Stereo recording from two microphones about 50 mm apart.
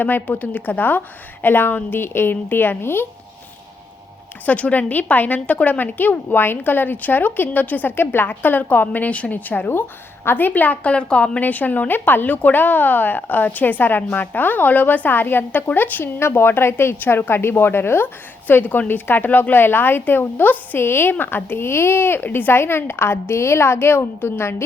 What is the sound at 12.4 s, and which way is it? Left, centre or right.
A woman's voice, left.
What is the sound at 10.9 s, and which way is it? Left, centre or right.
A woman's voice, left.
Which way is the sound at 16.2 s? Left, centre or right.
Left.